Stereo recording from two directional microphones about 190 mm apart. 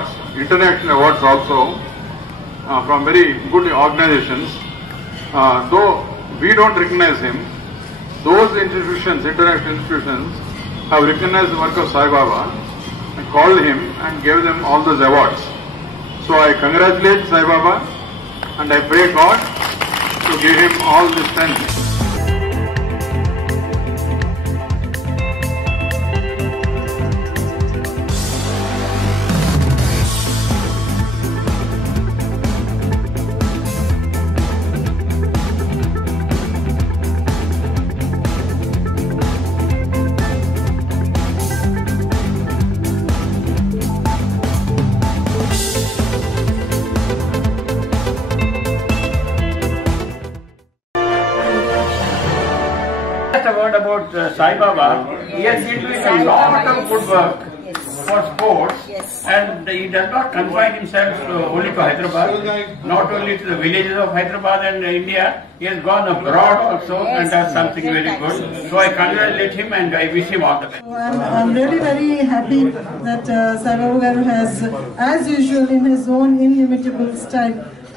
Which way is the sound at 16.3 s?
15° right (ahead or behind).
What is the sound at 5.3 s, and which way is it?
A man's voice, 15° right (ahead or behind).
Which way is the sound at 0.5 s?
20° right (ahead or behind).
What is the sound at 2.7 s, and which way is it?
A man's voice, 15° right (ahead or behind).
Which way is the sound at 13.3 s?
15° right (ahead or behind).